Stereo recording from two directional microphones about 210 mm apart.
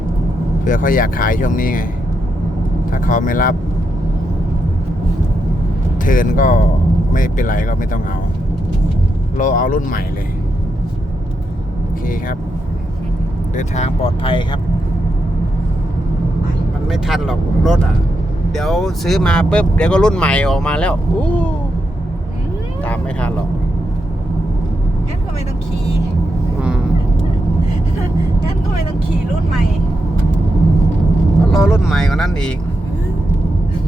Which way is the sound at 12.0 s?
40° left (ahead or behind).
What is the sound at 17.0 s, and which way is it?
Speech, centre (ahead or behind).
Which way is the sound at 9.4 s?
40° left (ahead or behind).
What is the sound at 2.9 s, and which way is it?
Speech, 40° left (ahead or behind).